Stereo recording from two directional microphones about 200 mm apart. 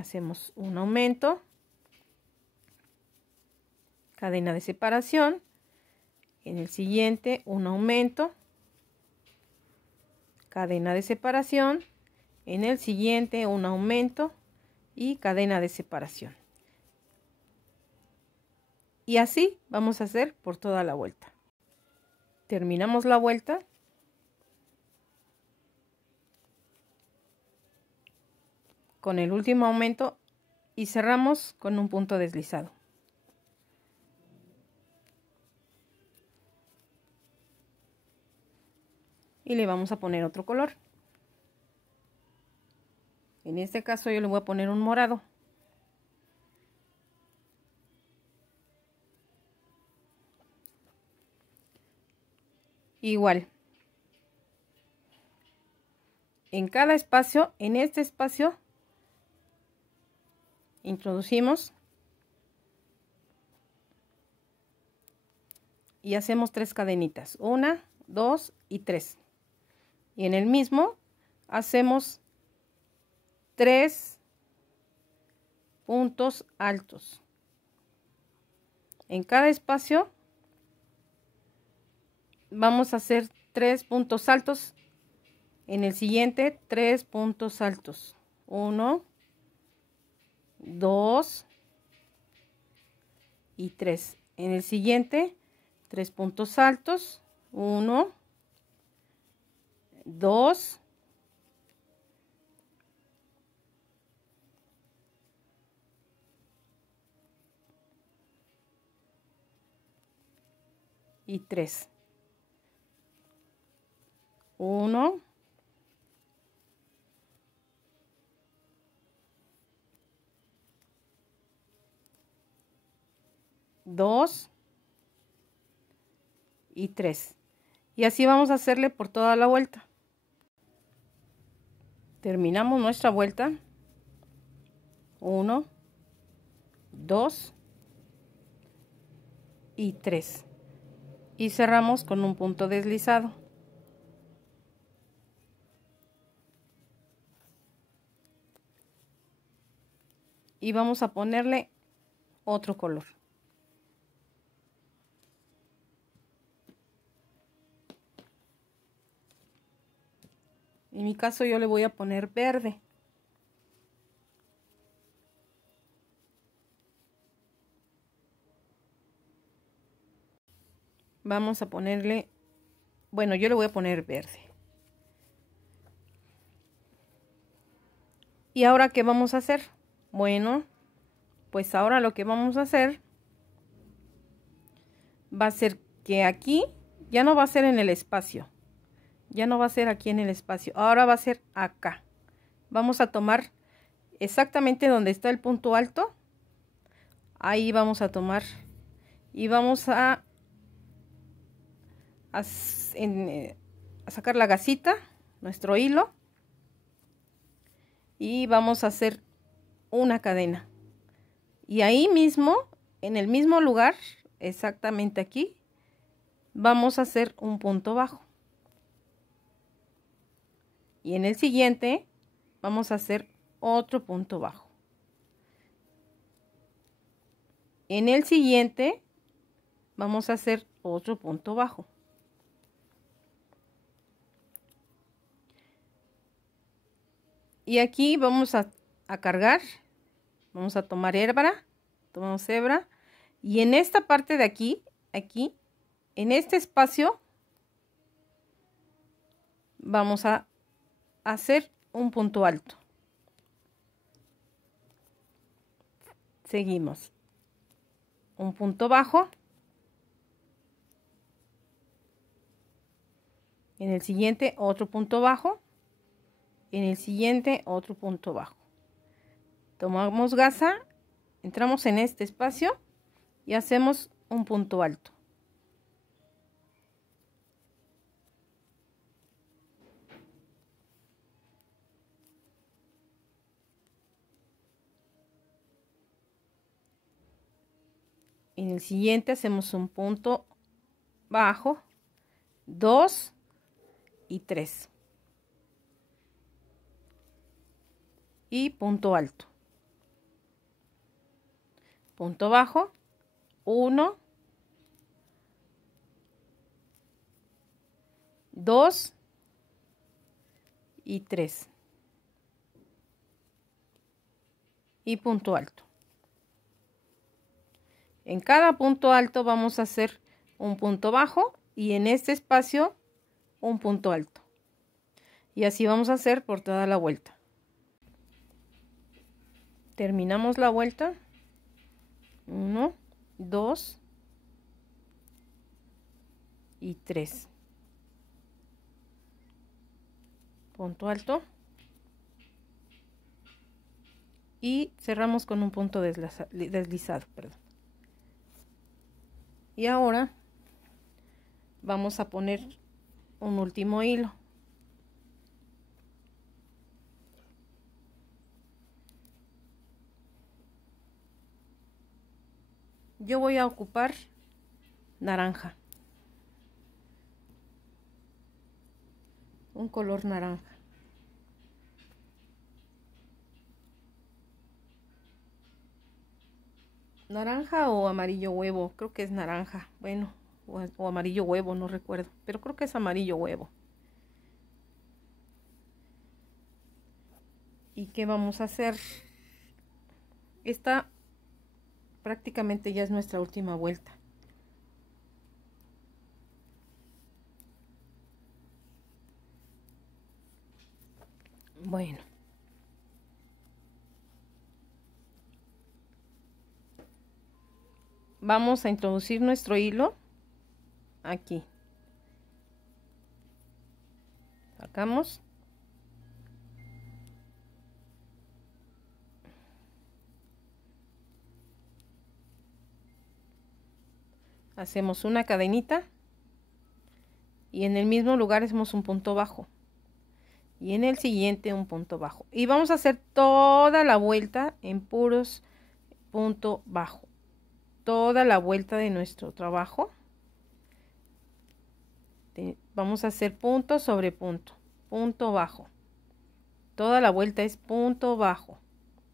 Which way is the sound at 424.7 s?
Centre (ahead or behind).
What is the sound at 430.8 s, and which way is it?
Speech, centre (ahead or behind).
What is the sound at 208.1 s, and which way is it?
Speech, centre (ahead or behind).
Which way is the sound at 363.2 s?
10° right (ahead or behind).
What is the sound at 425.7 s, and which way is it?
Speech, centre (ahead or behind).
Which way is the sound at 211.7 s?
Centre (ahead or behind).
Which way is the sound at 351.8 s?
Centre (ahead or behind).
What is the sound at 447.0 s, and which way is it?
Speech, centre (ahead or behind).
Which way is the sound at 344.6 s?
Centre (ahead or behind).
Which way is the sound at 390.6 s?
5° right (ahead or behind).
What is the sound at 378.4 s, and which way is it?
Speech, 10° right (ahead or behind).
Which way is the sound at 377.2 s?
15° right (ahead or behind).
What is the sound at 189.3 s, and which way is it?
Speech, 10° left (ahead or behind).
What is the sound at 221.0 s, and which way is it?
A woman's voice, 5° left (ahead or behind).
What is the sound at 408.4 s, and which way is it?
Speech, centre (ahead or behind).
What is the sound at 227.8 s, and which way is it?
A woman's voice, centre (ahead or behind).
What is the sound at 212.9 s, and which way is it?
A woman's voice, centre (ahead or behind).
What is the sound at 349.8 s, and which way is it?
Speech, 10° left (ahead or behind).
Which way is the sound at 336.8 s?
Centre (ahead or behind).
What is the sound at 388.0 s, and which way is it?
Speech, 10° right (ahead or behind).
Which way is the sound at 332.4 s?
Centre (ahead or behind).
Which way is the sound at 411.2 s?
Centre (ahead or behind).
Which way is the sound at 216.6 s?
Centre (ahead or behind).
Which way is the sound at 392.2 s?
10° right (ahead or behind).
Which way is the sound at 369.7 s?
20° right (ahead or behind).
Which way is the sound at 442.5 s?
Centre (ahead or behind).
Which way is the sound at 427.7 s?
Centre (ahead or behind).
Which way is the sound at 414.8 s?
Centre (ahead or behind).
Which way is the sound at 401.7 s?
Centre (ahead or behind).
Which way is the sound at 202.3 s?
Centre (ahead or behind).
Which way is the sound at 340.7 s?
Centre (ahead or behind).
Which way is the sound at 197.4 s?
5° left (ahead or behind).